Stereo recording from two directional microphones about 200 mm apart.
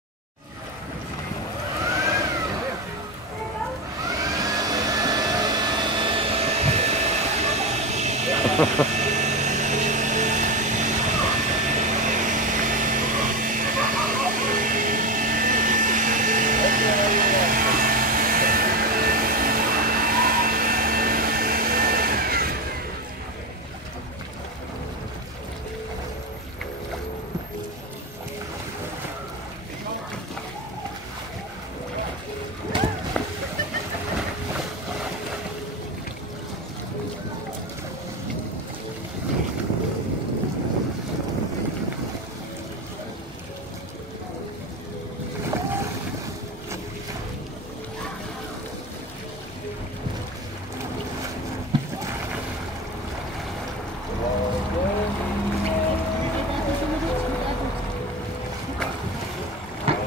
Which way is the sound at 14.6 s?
40° right (ahead or behind).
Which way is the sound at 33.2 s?
5° left (ahead or behind).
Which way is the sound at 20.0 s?
45° right (ahead or behind).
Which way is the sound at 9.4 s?
35° right (ahead or behind).